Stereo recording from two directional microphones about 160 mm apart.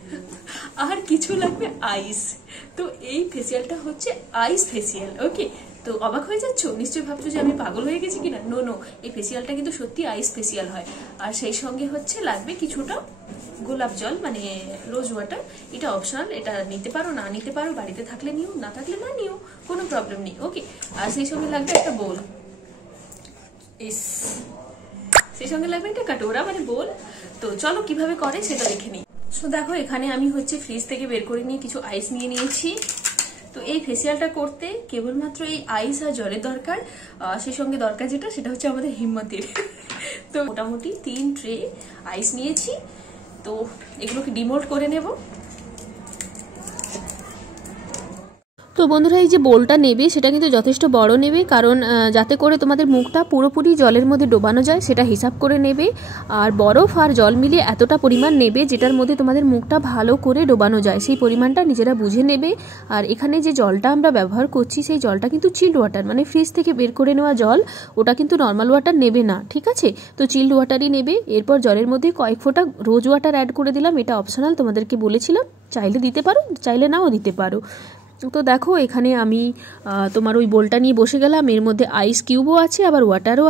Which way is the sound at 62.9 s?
20° right (ahead or behind).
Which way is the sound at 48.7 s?
30° right (ahead or behind).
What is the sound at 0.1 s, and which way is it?
A woman's voice, centre (ahead or behind).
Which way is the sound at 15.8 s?
Centre (ahead or behind).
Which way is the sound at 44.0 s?
5° left (ahead or behind).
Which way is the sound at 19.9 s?
Centre (ahead or behind).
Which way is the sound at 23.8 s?
Centre (ahead or behind).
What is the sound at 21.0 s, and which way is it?
A woman's voice, centre (ahead or behind).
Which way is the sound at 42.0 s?
5° left (ahead or behind).